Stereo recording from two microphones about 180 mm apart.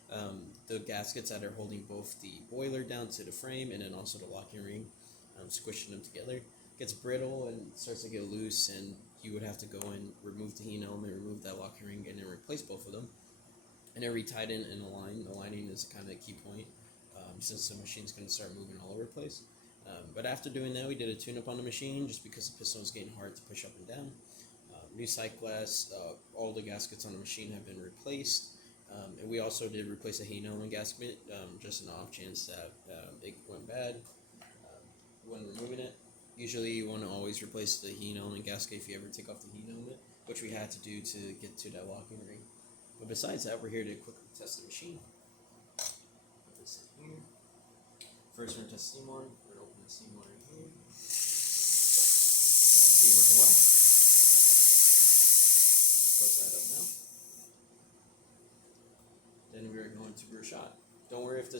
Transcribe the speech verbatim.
Um, the gaskets that are holding both the boiler down to the frame and then also the locking ring, um, squishing them together, gets brittle and starts to get loose, and you would have to go and remove the heating element, remove that locking ring, and then replace both of them. And then retighten and align. The lining is kind of a key point um, since the machine's going to start moving all over the place. Um, but after doing that, we did a tune-up on the machine just because the piston was getting hard to push up and down. Uh, new sight glass, uh, all the gaskets on the machine have been replaced. Um, and we also did replace a heating element gasket um, just in the off chance that uh, it went bad um, when removing it. Usually you want to always replace the heating element gasket if you ever take off the heating element, which we had to do to get to that locking ring. But besides that, we're here to quickly test the machine. Put this in here. First we're going to test steam water. We're going to open the steam water here. And see it working well. Close that up now. Then we're going to brew a shot. Don't worry if the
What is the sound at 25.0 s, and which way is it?
Speech, 60° left (ahead or behind).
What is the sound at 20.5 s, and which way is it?
Speech, 55° left (ahead or behind).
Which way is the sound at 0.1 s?
55° left (ahead or behind).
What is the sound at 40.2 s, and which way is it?
Speech, 55° left (ahead or behind).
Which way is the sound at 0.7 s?
55° left (ahead or behind).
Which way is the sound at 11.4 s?
55° left (ahead or behind).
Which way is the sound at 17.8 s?
55° left (ahead or behind).